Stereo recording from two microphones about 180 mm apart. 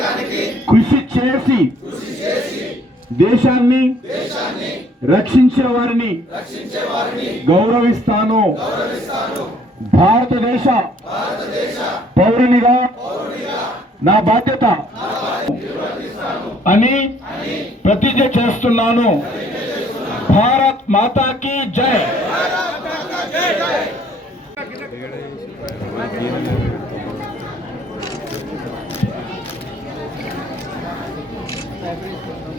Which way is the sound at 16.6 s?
45° left (ahead or behind).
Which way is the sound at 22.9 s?
10° left (ahead or behind).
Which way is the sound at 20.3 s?
40° left (ahead or behind).